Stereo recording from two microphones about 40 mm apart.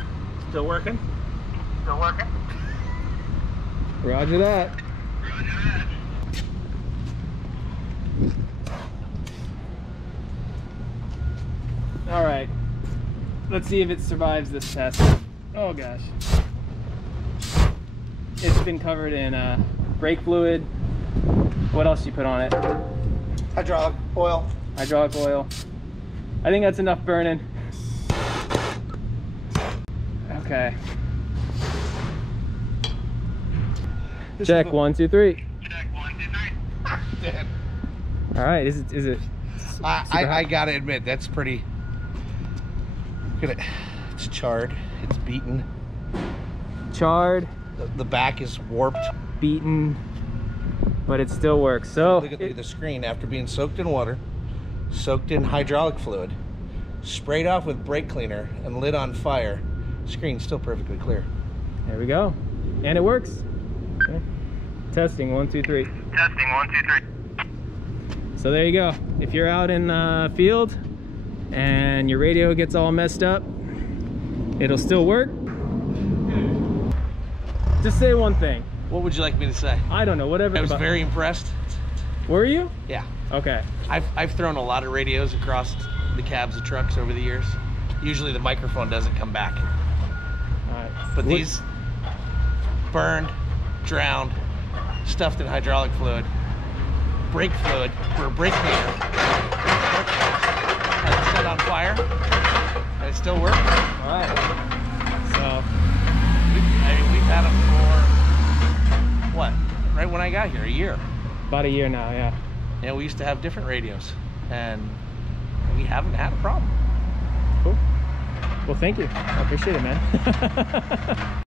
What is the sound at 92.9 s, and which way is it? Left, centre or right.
Speech, right.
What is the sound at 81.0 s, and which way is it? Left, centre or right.
Speech, centre.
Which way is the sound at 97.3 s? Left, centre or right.
Right.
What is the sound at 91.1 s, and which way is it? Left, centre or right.
Speech, right.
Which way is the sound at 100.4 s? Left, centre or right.
Centre.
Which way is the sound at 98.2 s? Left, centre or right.
Centre.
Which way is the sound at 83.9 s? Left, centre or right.
Right.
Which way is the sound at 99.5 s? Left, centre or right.
Centre.